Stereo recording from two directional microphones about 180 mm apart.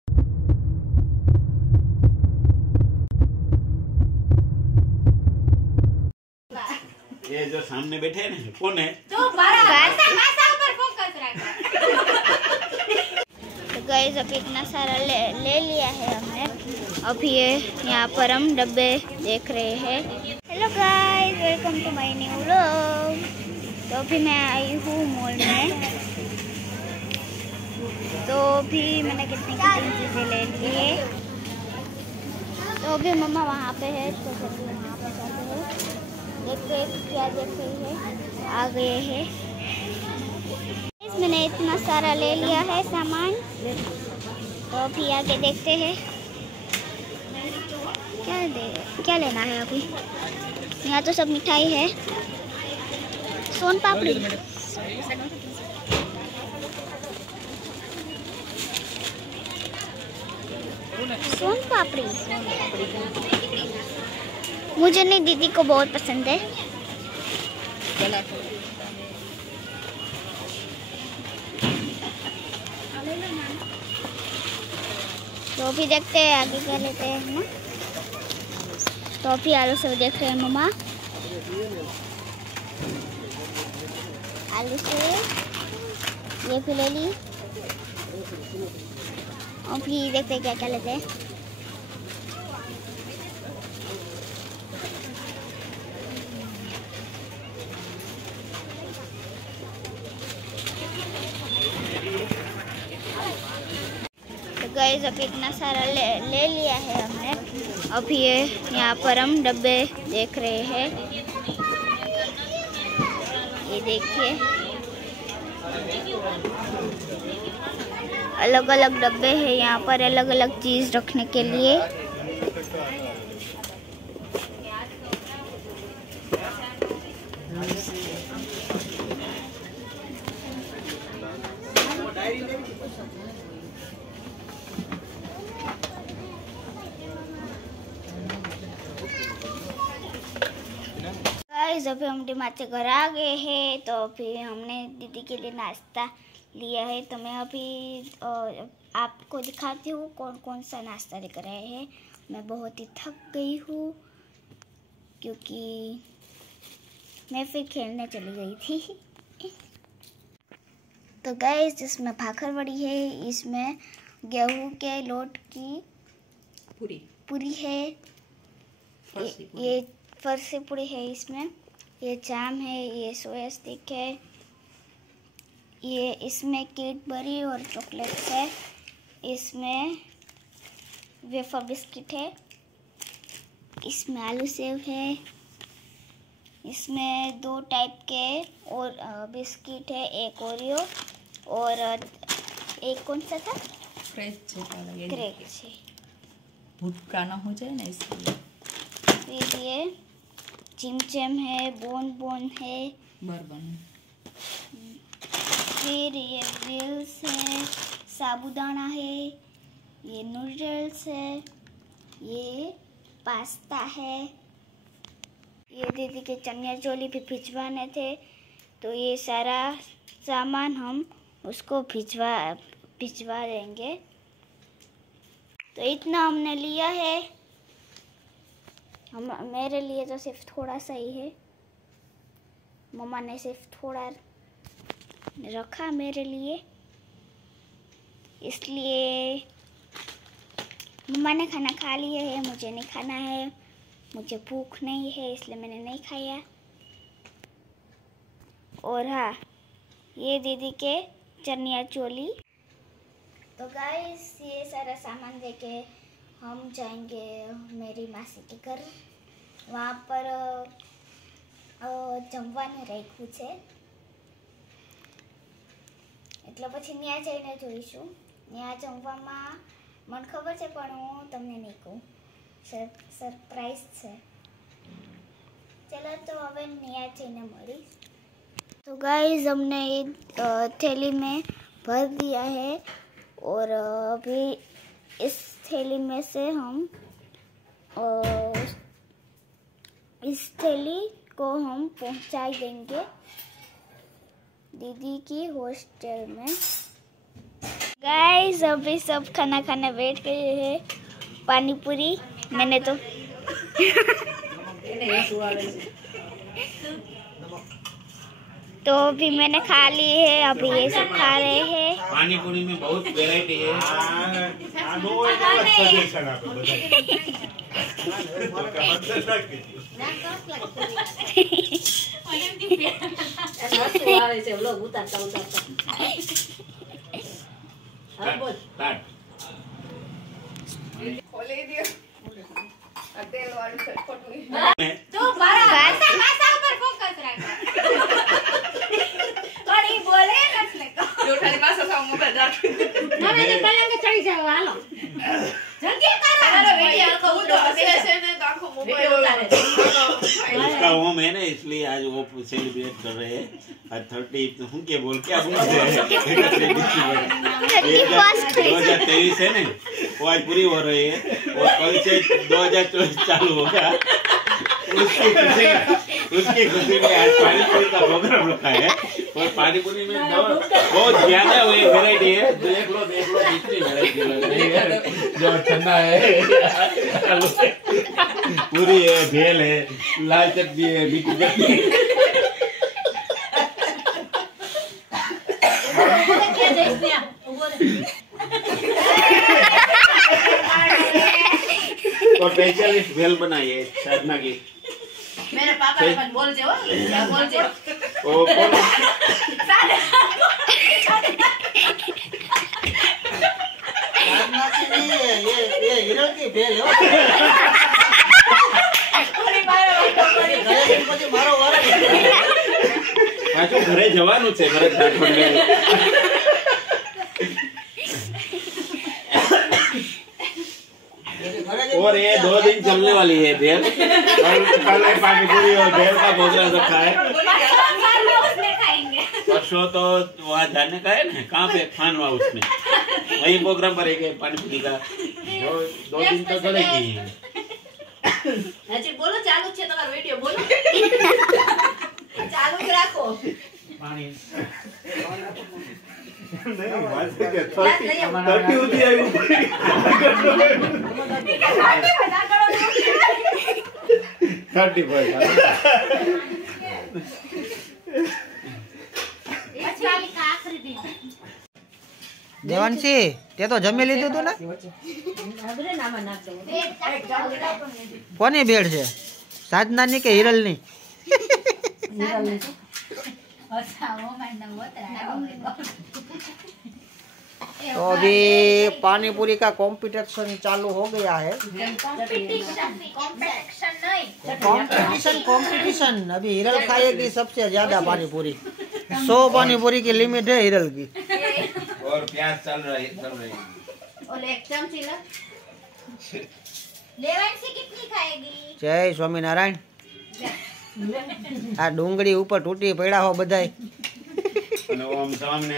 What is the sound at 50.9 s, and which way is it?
A woman's voice, 20° left (ahead or behind).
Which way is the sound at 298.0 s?
5° left (ahead or behind).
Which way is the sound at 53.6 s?
5° left (ahead or behind).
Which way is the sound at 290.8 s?
10° left (ahead or behind).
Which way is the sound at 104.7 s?
Centre (ahead or behind).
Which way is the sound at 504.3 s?
Centre (ahead or behind).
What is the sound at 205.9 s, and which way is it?
Child singing, 10° right (ahead or behind).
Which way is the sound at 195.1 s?
5° right (ahead or behind).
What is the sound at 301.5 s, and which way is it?
A woman's voice, 10° left (ahead or behind).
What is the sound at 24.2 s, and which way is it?
Speech, 5° left (ahead or behind).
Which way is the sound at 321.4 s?
10° left (ahead or behind).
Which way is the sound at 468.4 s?
Centre (ahead or behind).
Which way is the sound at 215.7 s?
5° left (ahead or behind).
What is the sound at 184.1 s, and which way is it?
Speech, centre (ahead or behind).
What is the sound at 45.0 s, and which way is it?
Speech, 5° right (ahead or behind).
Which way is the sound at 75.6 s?
10° right (ahead or behind).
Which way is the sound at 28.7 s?
10° left (ahead or behind).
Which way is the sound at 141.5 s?
5° left (ahead or behind).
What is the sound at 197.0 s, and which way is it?
Speech, 35° left (ahead or behind).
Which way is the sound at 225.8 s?
Centre (ahead or behind).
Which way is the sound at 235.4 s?
5° left (ahead or behind).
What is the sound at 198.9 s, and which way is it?
Crumpling, 10° left (ahead or behind).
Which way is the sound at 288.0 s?
25° left (ahead or behind).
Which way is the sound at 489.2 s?
Centre (ahead or behind).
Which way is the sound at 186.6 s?
5° right (ahead or behind).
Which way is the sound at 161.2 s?
Centre (ahead or behind).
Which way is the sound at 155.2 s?
15° left (ahead or behind).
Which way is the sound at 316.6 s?
10° left (ahead or behind).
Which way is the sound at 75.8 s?
Centre (ahead or behind).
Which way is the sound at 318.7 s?
10° left (ahead or behind).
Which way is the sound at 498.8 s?
Centre (ahead or behind).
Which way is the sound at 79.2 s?
15° right (ahead or behind).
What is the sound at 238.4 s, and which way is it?
A woman's voice, 5° left (ahead or behind).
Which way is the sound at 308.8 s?
10° left (ahead or behind).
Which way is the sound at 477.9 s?
5° right (ahead or behind).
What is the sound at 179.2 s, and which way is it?
Speech, 5° right (ahead or behind).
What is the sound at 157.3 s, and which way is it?
A woman's voice, 10° left (ahead or behind).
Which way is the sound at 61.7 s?
5° left (ahead or behind).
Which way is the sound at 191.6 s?
5° right (ahead or behind).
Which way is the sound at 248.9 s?
10° left (ahead or behind).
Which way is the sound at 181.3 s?
Centre (ahead or behind).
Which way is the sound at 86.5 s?
25° right (ahead or behind).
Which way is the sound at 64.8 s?
20° left (ahead or behind).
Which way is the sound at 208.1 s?
20° right (ahead or behind).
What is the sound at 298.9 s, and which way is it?
A woman's voice, 5° left (ahead or behind).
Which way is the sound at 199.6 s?
5° right (ahead or behind).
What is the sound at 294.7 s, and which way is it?
Speech, centre (ahead or behind).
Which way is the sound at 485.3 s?
25° right (ahead or behind).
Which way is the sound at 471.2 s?
Centre (ahead or behind).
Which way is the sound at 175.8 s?
Centre (ahead or behind).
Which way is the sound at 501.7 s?
Centre (ahead or behind).